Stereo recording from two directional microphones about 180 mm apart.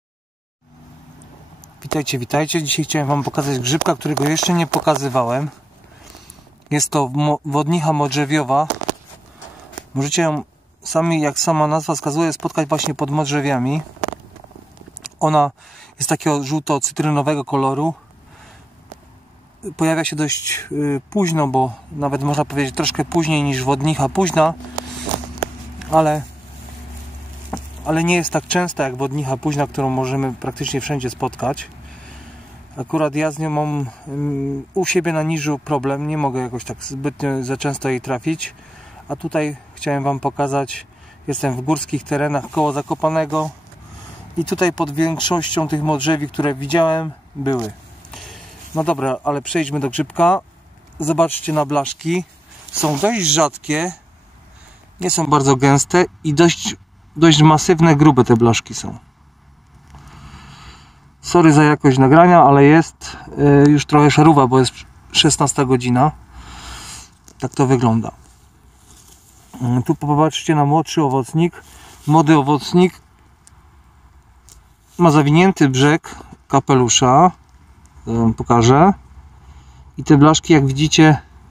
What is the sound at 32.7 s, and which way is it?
Speech, 5° left (ahead or behind).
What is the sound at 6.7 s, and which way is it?
Speech, centre (ahead or behind).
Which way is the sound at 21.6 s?
Centre (ahead or behind).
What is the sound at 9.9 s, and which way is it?
Speech, centre (ahead or behind).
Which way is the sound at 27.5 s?
5° left (ahead or behind).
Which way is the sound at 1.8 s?
5° left (ahead or behind).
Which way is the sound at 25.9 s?
Centre (ahead or behind).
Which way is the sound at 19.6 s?
Centre (ahead or behind).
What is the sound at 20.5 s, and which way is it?
Speech, 20° left (ahead or behind).